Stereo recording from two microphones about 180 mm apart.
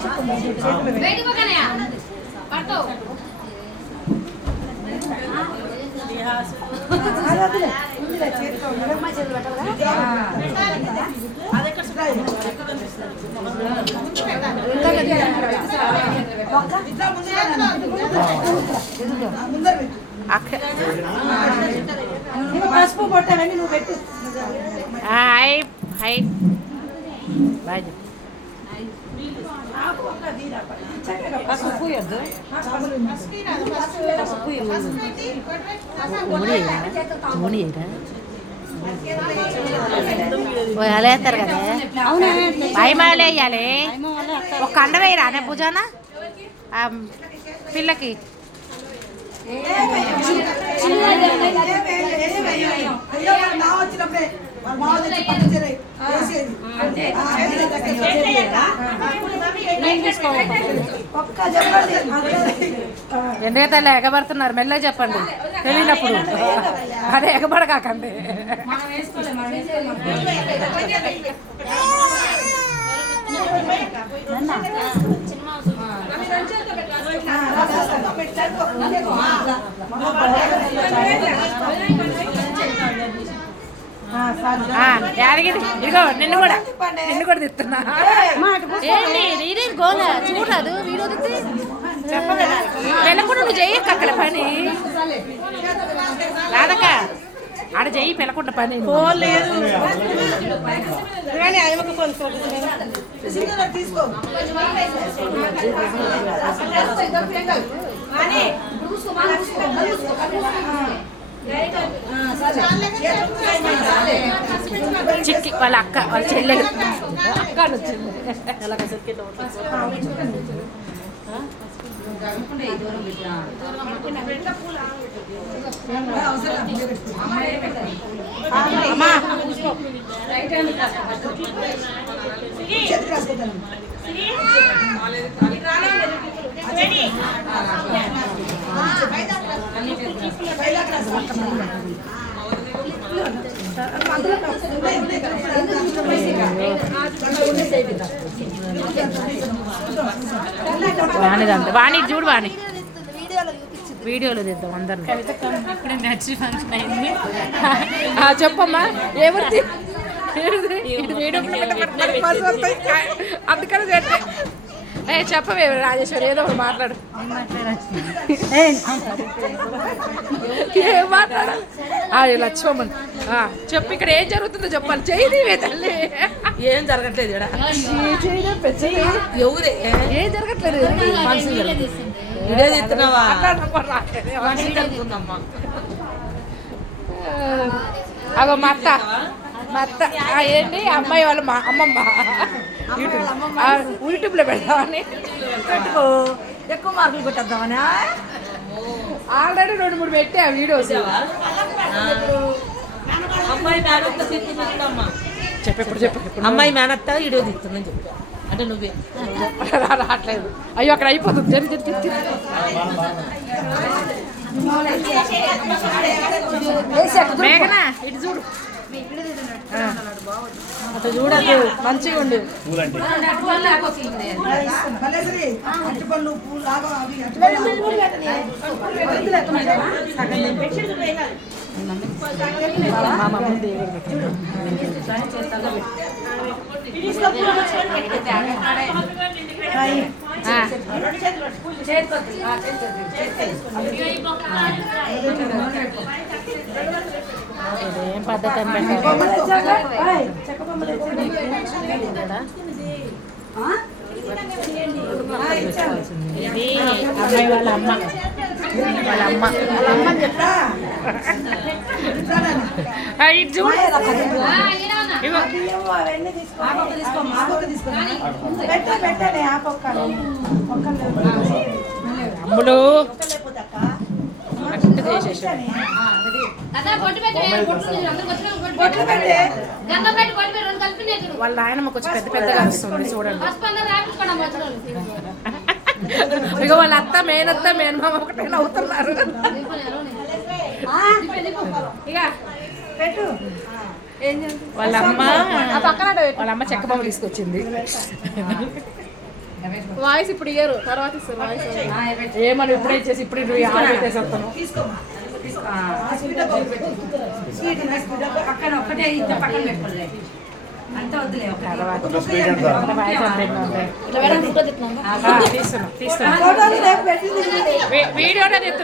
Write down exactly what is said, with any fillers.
పసుపు పొట్టవన్నీ నువ్వు పెట్టు. Hi hi bye. పసుపు వద్దు అలా వేస్తారు కదా. భయమాలే వేయాలి. ఒక కండ వేయరా అనే పూజాన పిల్లకి. ఎందుకైతే అలా ఎగబడుతున్నారు? మెల్లగా చెప్పండి. తెలియనప్పుడు అదే ఎగబడకాకండి. యాదగిరి ఇదిగో నిన్ను కూడా నిన్ను కూడా తిస్తున్నా. ఏంటి గోల చూడరాదు వీడియో తిట్టి చెప్పలేదు. పిల్లకుండా నువ్వు చెయ్యక్క అక్కడ పని. రాదక్క ఆడ చెయ్యి పిల్లకుండా పని. లేదు చిక్కి వాళ్ళ అక్క వాళ్ళ చెల్లెలు అక్క వాణిదంటే వాణి చూడు వాణి వీడియోలో తీద్దాం అందరం. ఇప్పుడే నచ్చి ఫంక్షన్ అయింది. చెప్పమ్మా ఎవరిది వీడియో అందుకని ఏ చెప్పవే రాజేశ్వరి, ఏదో ఒకటి మాట్లాడు. ఏం మాట్లాడాలి లక్ష్మణ్ చెప్పు, ఇక్కడ ఏం జరుగుతుందో చెప్పాలి. చెయ్యి తల్లి, ఏం జరగట్లేదు ఎవరే, ఏం జరగట్లేదు. అగో మా అత్త, మా అత్త ఏంటి అమ్మాయి వాళ్ళ మా అమ్మమ్మ యూట్యూబ్లో పెడదామని పెట్టుకో, ఎక్కువ మార్కులు కొట్టేద్దామని ఆల్రెడీ రెండు మూడు పెట్టా వీడియోస్. అమ్మాయి మేనత్త చెప్పెప్పుడు చెప్పు, అమ్మాయి మేనత్త వీడియో తీస్తుందని చెప్పా అంటే నువ్వే రావట్లేదు. అయ్యో అక్కడ అయిపోతుంది. జరి జరి మేఘనా ఇటు చూడు, అట్లా చూడదు మంచిగా ఉండు. ఏం పద్ధతి ఇది అమ్మాయి వాళ్ళ అమ్మ, వాళ్ళ అమ్మ వాళ్ళ అమ్మ చెప్తా అమ్ములు చేసేసాడు. వాళ్ళ నాయనమ్మ కొంచెం పెద్ద పెద్దగా వస్తుంది చూడండి. ఇక వాళ్ళ అత్త మేనత్త మేనమామ ఒకటే నవ్వుతున్నారు. ఇక పెట్టు వాళ్ళ అమ్మ, వాళ్ళ అమ్మ చెక్క బొమ్మ తీసుకొచ్చింది. వాయిస్ ఇప్పుడు ఇయ్యరు, తర్వాత ఇస్తారు వాయిస్. ఏమని ఇప్పుడే ఇచ్చేసి ఇప్పుడు పెట్టేసి వస్తాను. వీడియోనే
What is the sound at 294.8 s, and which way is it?
A woman's voice, centre (ahead or behind).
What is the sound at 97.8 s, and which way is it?
A woman's voice, 10° right (ahead or behind).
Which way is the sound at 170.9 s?
10° right (ahead or behind).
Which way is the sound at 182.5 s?
15° left (ahead or behind).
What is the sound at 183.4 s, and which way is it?
Speech, 5° right (ahead or behind).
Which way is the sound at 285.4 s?
5° left (ahead or behind).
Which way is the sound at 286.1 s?
5° right (ahead or behind).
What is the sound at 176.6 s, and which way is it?
A woman's voice, 10° left (ahead or behind).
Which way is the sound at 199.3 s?
20° right (ahead or behind).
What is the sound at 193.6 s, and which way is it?
A woman's voice, centre (ahead or behind).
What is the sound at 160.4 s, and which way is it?
A woman's voice, 10° right (ahead or behind).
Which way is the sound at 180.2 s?
5° right (ahead or behind).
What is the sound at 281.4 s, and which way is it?
A woman's voice, 15° right (ahead or behind).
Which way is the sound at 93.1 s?
10° right (ahead or behind).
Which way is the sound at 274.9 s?
Centre (ahead or behind).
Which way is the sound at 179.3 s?
20° left (ahead or behind).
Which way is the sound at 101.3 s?
10° right (ahead or behind).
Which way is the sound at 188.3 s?
5° left (ahead or behind).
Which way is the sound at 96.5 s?
10° right (ahead or behind).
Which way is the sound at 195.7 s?
10° left (ahead or behind).